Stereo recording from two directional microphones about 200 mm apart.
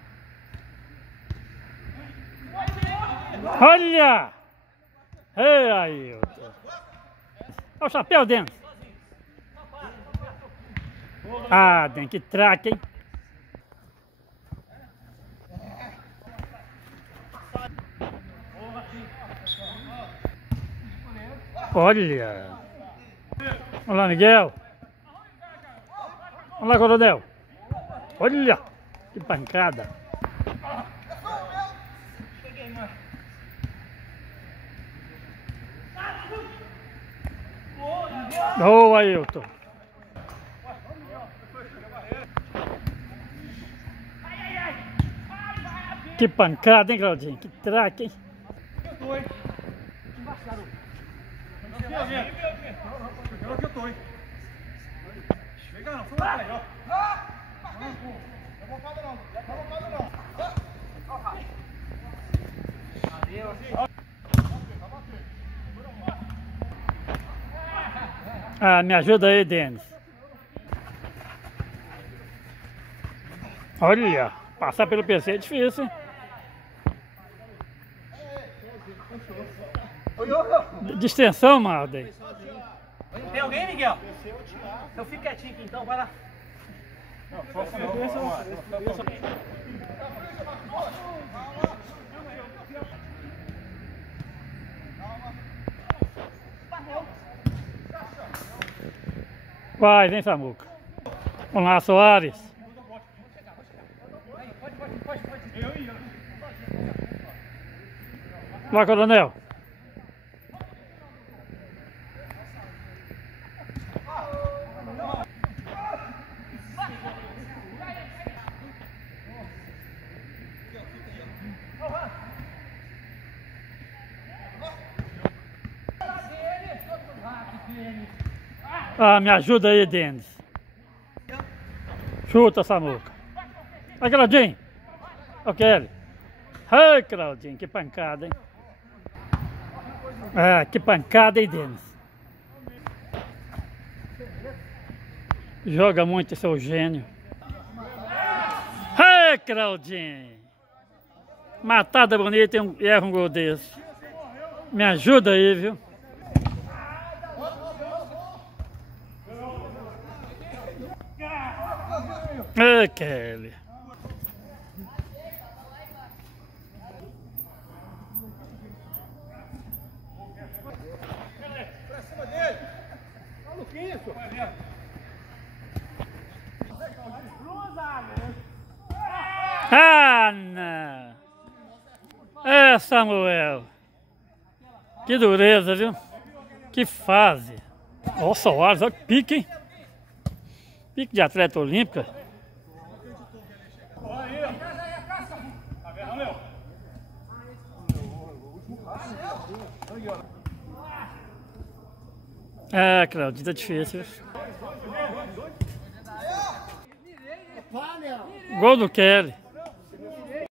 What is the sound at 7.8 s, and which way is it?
Speech, 10° left (ahead or behind).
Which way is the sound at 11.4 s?
15° left (ahead or behind).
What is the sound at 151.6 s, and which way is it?
Speech, 5° left (ahead or behind).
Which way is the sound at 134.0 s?
10° left (ahead or behind).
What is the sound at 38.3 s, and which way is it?
Speech, 5° left (ahead or behind).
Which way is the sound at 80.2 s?
10° left (ahead or behind).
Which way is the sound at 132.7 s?
15° left (ahead or behind).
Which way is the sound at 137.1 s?
10° left (ahead or behind).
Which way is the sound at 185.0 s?
Centre (ahead or behind).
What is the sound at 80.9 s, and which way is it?
Speech, centre (ahead or behind).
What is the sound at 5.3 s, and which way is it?
Speech, 10° left (ahead or behind).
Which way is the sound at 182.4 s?
Centre (ahead or behind).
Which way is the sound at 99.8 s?
10° left (ahead or behind).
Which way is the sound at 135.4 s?
10° left (ahead or behind).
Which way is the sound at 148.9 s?
5° left (ahead or behind).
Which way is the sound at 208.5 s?
Centre (ahead or behind).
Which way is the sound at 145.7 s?
Centre (ahead or behind).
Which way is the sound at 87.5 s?
10° right (ahead or behind).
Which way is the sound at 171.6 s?
60° left (ahead or behind).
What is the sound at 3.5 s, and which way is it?
Speech, 10° left (ahead or behind).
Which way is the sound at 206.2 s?
20° right (ahead or behind).